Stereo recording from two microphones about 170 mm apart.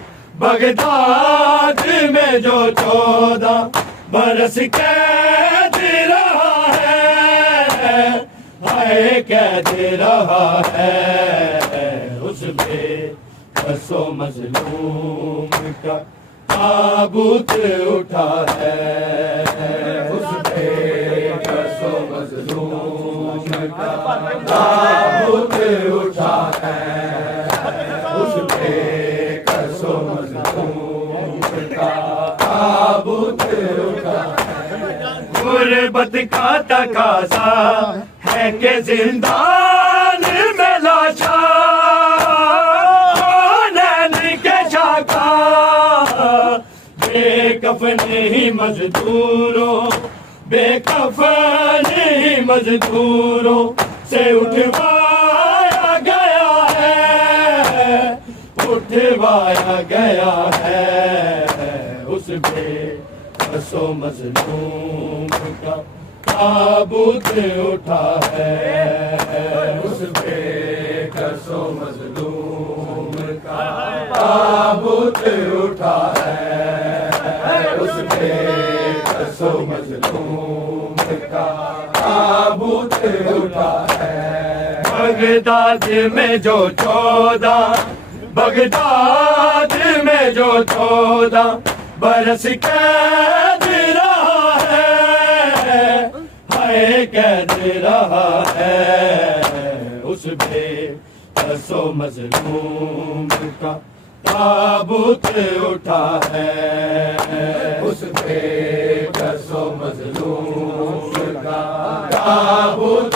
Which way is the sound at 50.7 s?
30° left (ahead or behind).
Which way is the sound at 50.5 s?
45° left (ahead or behind).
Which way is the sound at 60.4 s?
30° left (ahead or behind).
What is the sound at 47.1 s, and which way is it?
Mantra, 35° left (ahead or behind).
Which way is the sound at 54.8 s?
40° left (ahead or behind).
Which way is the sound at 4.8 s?
55° left (ahead or behind).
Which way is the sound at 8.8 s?
50° left (ahead or behind).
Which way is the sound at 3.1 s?
25° left (ahead or behind).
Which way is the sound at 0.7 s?
10° left (ahead or behind).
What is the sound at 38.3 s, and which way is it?
Chant, 5° left (ahead or behind).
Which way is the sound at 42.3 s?
10° left (ahead or behind).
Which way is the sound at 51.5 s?
40° left (ahead or behind).